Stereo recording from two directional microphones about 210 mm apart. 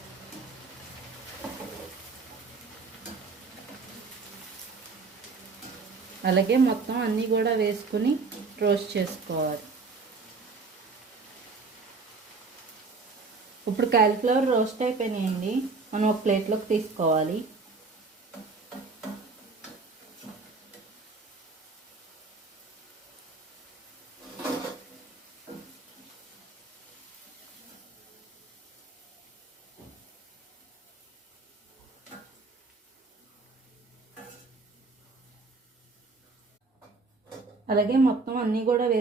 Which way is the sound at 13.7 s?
50° right (ahead or behind).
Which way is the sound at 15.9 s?
35° right (ahead or behind).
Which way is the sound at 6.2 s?
55° right (ahead or behind).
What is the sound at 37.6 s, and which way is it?
Speech, 45° right (ahead or behind).